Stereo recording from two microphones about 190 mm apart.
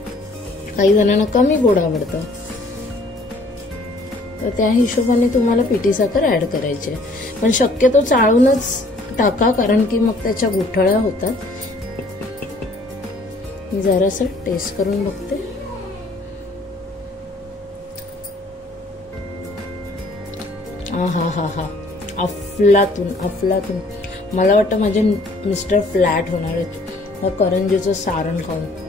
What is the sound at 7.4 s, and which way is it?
Speech, 45° left (ahead or behind).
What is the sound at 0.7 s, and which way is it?
A woman's voice, 40° left (ahead or behind).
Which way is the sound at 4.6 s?
45° left (ahead or behind).